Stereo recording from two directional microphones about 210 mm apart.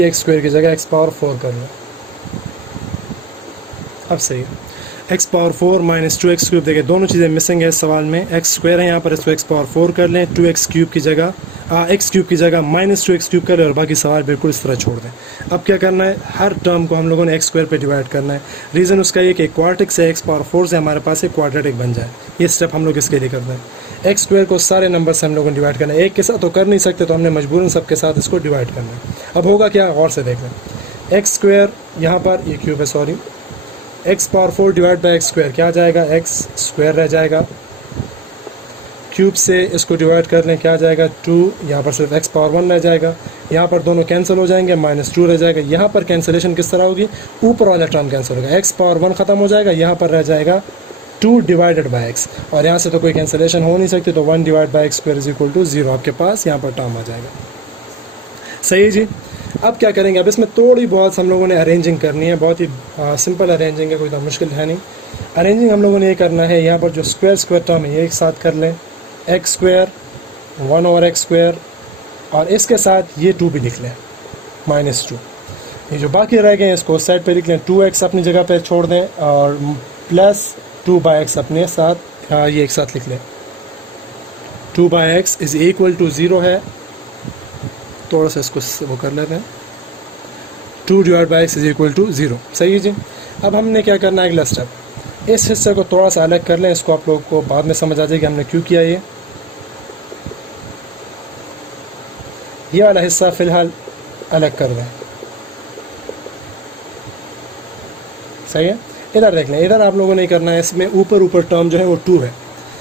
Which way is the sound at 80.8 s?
35° right (ahead or behind).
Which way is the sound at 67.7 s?
45° right (ahead or behind).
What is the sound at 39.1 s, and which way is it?
Speech, 50° right (ahead or behind).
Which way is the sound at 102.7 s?
45° right (ahead or behind).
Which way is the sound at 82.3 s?
50° right (ahead or behind).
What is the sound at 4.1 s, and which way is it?
Speech, 50° right (ahead or behind).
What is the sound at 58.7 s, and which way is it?
Speech, 45° right (ahead or behind).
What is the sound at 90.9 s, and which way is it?
Speech, 50° right (ahead or behind).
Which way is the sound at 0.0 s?
45° right (ahead or behind).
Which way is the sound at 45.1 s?
50° right (ahead or behind).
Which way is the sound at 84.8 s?
40° right (ahead or behind).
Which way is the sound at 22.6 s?
50° right (ahead or behind).